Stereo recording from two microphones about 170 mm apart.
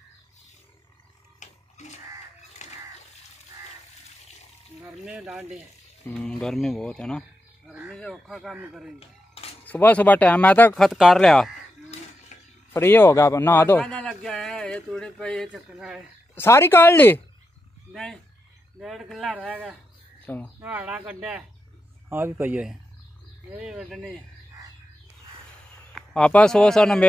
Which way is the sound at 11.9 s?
40° left (ahead or behind).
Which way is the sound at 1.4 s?
45° left (ahead or behind).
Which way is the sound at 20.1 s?
10° left (ahead or behind).